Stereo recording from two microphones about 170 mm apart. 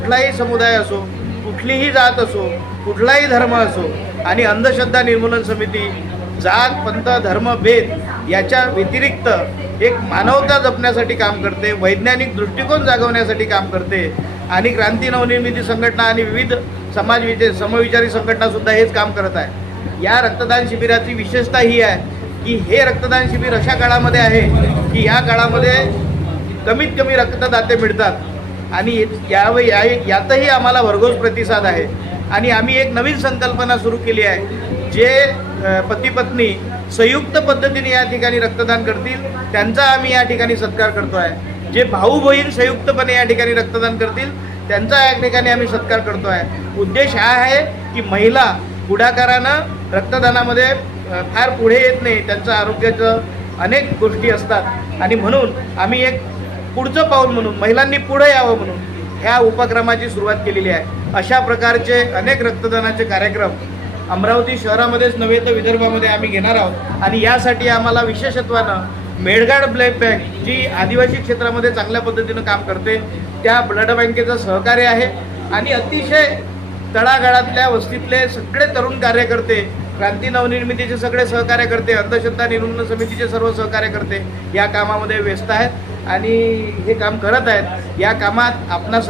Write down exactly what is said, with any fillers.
कुठलाही समुदाय असो, कुठलीही जात असो, कुठलाही धर्म असो, आणि अंधश्रद्धा निर्मूलन समिती जात पंथ धर्म भेद याच्या व्यतिरिक्त एक मानवता जपण्यासाठी काम करते, वैज्ञानिक दृष्टिकोन जागवण्यासाठी काम करते. आणि क्रांती नवनिर्मिती संघटना आणि विविध समाज विचार समविचारी संघटनासुद्धा हेच काम करत आहे. या रक्तदान शिबिराची विशेषता ही आहे की हे रक्तदान शिबिर अशा काळामध्ये आहे की या काळामध्ये कमीत कमी रक्तदाते मिळतात आणि यावेळी या यातही आम्हाला भरघोस प्रतिसाद आहे. आणि आम्ही एक नवीन संकल्पना सुरू केली आहे, जे पती पत्नी संयुक्त पद्धतीने या ठिकाणी रक्तदान करतील त्यांचा आम्ही या ठिकाणी सत्कार करतो आहे. जे भाऊ बहीण संयुक्तपणे या ठिकाणी रक्तदान करतील त्यांचा या ठिकाणी आम्ही सत्कार करतो आहे. उद्देश हा आहे की महिला पुढाकारानं रक्तदानामध्ये फार पुढे येत नाही, त्यांचं आरोग्याचं अनेक गोष्टी असतात आणि म्हणून आम्ही एक पुढचं पाऊल म्हणून महिलांनी पुढे यावं म्हणून ह्या उपक्रमाची सुरुवात केलेली आहे. अशा प्रकारचे अनेक रक्तदानाचे कार्यक्रम अमरावती शहरामध्येच नव्हे तर विदर्भामध्ये आम्ही घेणार आहोत. आणि यासाठी आम्हाला विशेषत्वानं मेळघाट ब्लड बँक जी आदिवासी क्षेत्रामध्ये चांगल्या पद्धतीनं काम करते त्या ब्लड बँकेचं सहकार्य आहे. आणि अतिशय तळागाळातल्या वस्तीतले सगळे तरुण कार्यकर्ते, क्रांती नवनिर्मितीचे सगळे सहकार्य करते, अंधश्रद्धा निर्मूलन समितीचे सर्व सहकार्य करते या कामामध्ये व्यस्त आहेत आणि हे काम करत आहेत. या कामात आपणा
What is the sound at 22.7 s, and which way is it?
A man's voice, 5° left (ahead or behind).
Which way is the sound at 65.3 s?
55° right (ahead or behind).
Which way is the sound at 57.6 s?
Centre (ahead or behind).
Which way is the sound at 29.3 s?
5° left (ahead or behind).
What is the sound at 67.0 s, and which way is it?
A man's voice, 10° right (ahead or behind).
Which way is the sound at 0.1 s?
Centre (ahead or behind).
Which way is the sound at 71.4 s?
Centre (ahead or behind).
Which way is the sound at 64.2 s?
10° right (ahead or behind).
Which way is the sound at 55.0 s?
5° left (ahead or behind).